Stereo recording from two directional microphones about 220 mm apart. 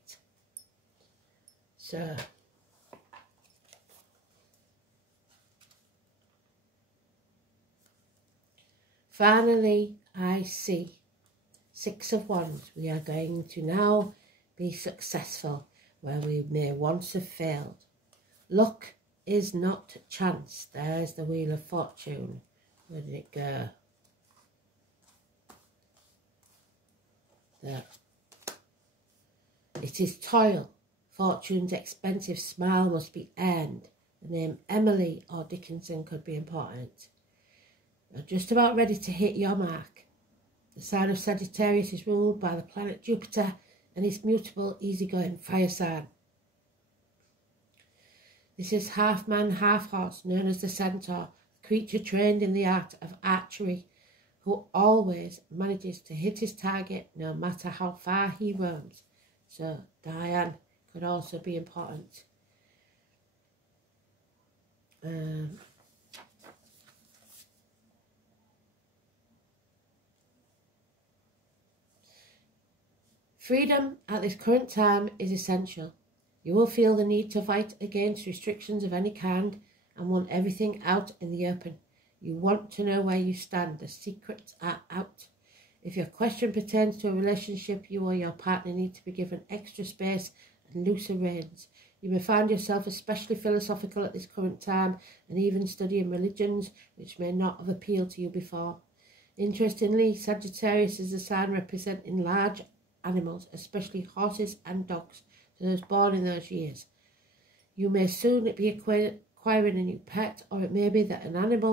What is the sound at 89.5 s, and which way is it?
Speech, 40° right (ahead or behind).